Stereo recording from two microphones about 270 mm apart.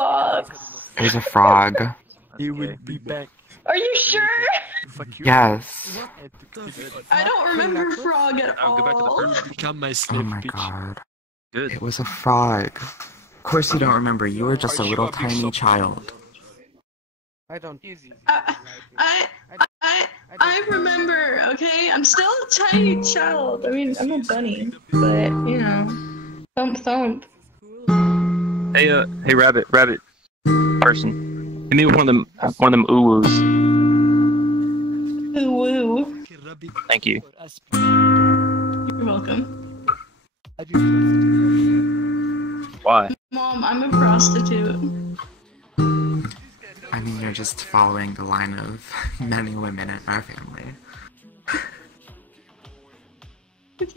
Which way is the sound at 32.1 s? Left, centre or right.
Centre.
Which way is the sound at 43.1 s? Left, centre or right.
Left.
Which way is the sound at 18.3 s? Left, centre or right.
Left.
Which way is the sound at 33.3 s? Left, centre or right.
Left.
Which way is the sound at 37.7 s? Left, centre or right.
Left.